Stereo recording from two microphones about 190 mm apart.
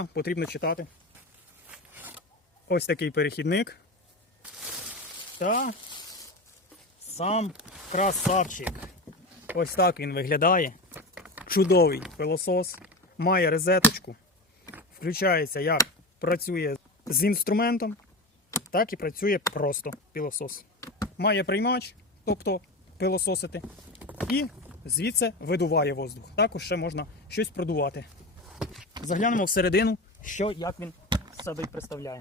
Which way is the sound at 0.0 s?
55° left (ahead or behind).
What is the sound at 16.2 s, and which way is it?
Speech, 50° left (ahead or behind).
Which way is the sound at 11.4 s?
55° left (ahead or behind).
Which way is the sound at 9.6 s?
55° left (ahead or behind).